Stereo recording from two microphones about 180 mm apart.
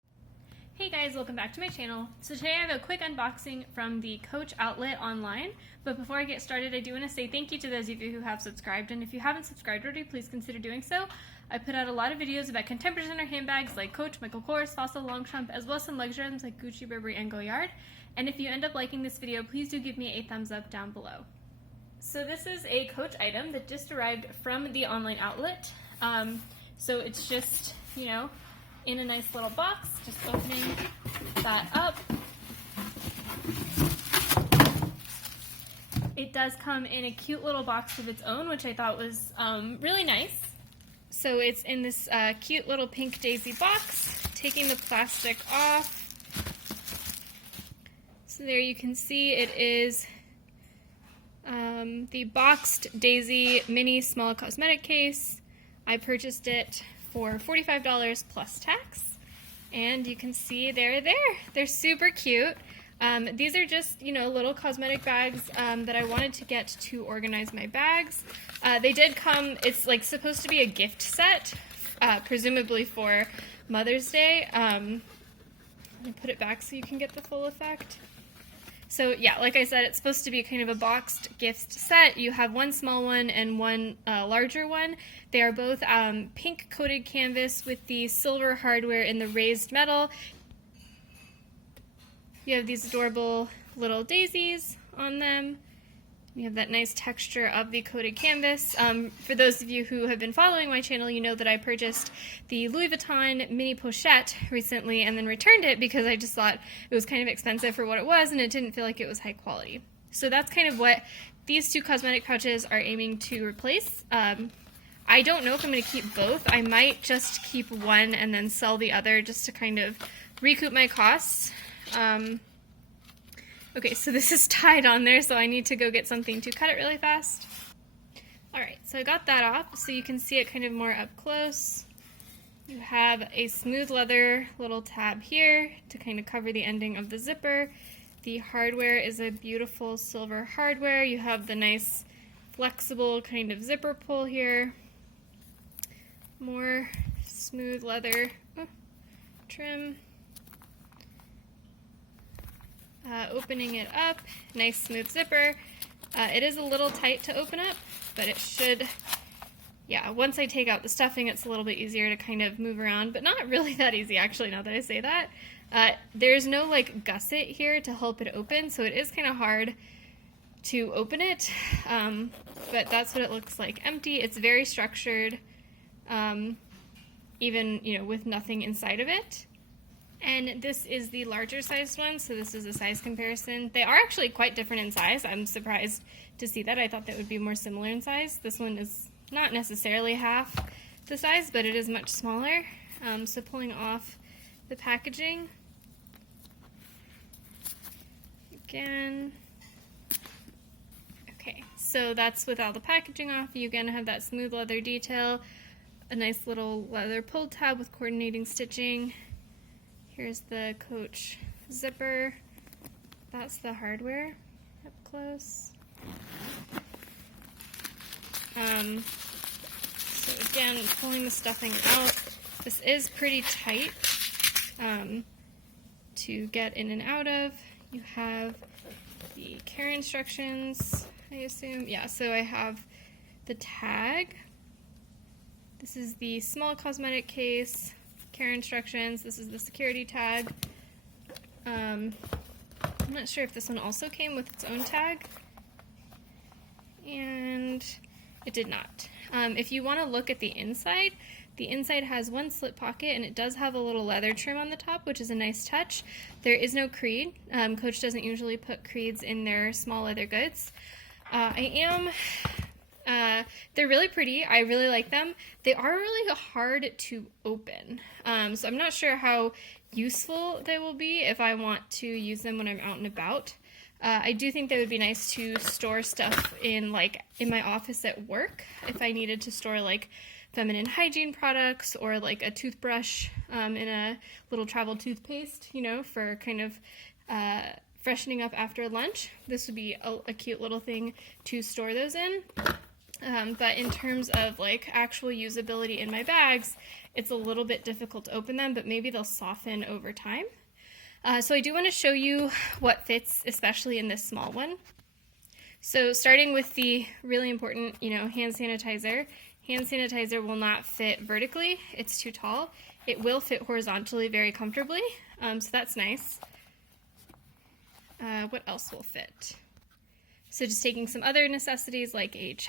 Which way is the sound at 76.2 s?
50° right (ahead or behind).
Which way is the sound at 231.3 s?
50° right (ahead or behind).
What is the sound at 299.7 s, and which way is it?
Speech, 50° right (ahead or behind).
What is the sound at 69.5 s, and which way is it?
A woman's voice, 50° right (ahead or behind).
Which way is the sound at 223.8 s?
5° right (ahead or behind).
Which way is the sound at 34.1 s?
20° left (ahead or behind).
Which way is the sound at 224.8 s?
55° right (ahead or behind).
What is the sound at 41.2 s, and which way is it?
A woman's voice, 50° right (ahead or behind).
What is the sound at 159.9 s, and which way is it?
A woman's voice, 50° right (ahead or behind).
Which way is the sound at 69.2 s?
50° right (ahead or behind).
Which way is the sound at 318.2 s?
55° right (ahead or behind).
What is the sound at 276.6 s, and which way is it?
Speech, 50° right (ahead or behind).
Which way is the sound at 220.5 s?
50° right (ahead or behind).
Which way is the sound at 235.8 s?
50° right (ahead or behind).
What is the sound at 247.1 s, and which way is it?
A woman's voice, 55° right (ahead or behind).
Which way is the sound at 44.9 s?
55° right (ahead or behind).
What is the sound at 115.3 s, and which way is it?
A woman's voice, 50° right (ahead or behind).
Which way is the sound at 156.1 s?
50° right (ahead or behind).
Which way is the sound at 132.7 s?
50° right (ahead or behind).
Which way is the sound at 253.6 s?
50° right (ahead or behind).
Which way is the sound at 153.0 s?
55° right (ahead or behind).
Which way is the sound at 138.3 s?
50° right (ahead or behind).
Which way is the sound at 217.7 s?
Centre (ahead or behind).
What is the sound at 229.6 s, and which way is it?
Speech, 50° right (ahead or behind).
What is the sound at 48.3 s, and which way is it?
A woman's voice, 50° right (ahead or behind).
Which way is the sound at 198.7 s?
55° right (ahead or behind).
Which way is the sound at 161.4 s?
50° right (ahead or behind).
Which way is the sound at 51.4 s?
50° right (ahead or behind).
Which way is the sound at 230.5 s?
55° right (ahead or behind).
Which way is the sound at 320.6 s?
50° right (ahead or behind).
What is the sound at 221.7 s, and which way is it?
Speech, 15° right (ahead or behind).